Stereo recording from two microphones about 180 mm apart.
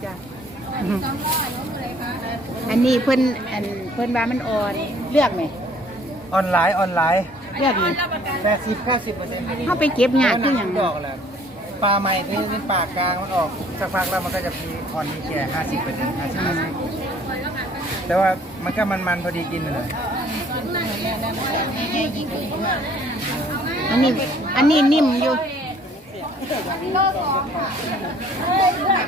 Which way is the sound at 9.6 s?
10° left (ahead or behind).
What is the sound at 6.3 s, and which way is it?
Speech, 10° left (ahead or behind).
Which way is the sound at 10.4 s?
30° right (ahead or behind).